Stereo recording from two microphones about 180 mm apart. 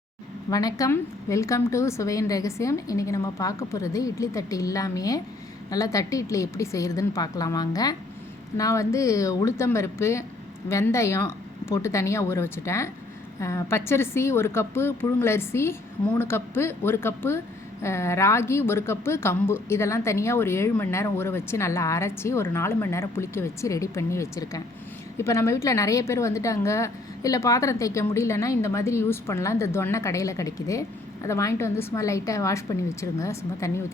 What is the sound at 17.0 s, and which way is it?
Speech, 15° left (ahead or behind).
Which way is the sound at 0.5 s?
20° left (ahead or behind).